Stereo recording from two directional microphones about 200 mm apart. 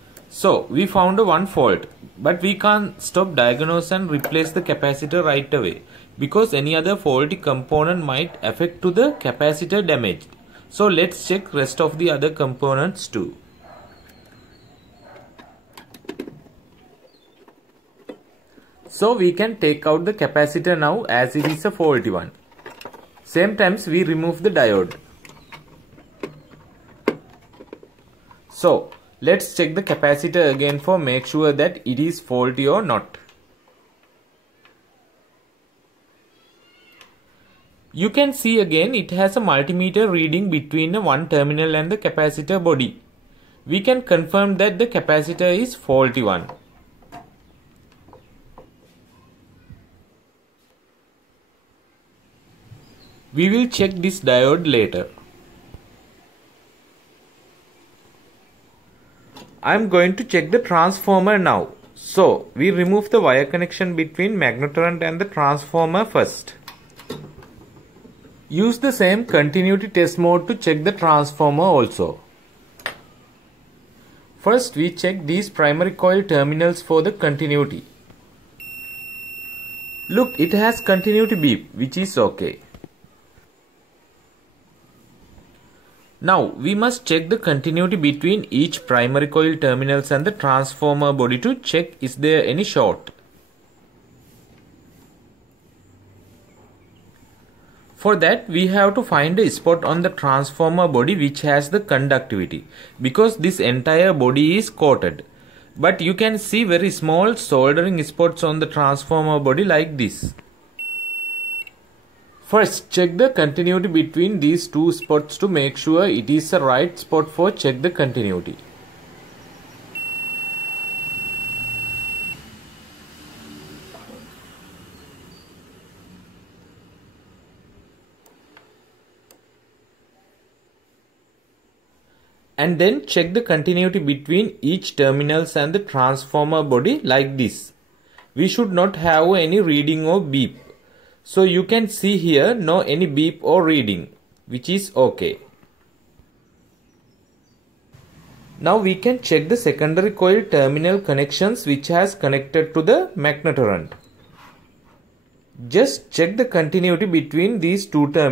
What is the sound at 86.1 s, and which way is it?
Speech, 25° right (ahead or behind).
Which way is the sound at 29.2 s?
20° right (ahead or behind).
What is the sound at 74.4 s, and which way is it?
Speech, 20° right (ahead or behind).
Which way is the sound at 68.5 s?
15° right (ahead or behind).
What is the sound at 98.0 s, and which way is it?
Speech, 25° right (ahead or behind).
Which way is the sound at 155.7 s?
15° right (ahead or behind).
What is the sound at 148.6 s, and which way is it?
Speech, 15° right (ahead or behind).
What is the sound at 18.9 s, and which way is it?
Speech, 15° right (ahead or behind).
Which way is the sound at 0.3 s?
25° right (ahead or behind).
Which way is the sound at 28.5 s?
15° right (ahead or behind).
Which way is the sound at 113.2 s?
20° right (ahead or behind).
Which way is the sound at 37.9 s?
25° right (ahead or behind).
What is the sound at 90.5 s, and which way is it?
Speech, 25° right (ahead or behind).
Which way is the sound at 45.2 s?
25° right (ahead or behind).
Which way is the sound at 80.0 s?
15° right (ahead or behind).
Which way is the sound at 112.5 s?
20° right (ahead or behind).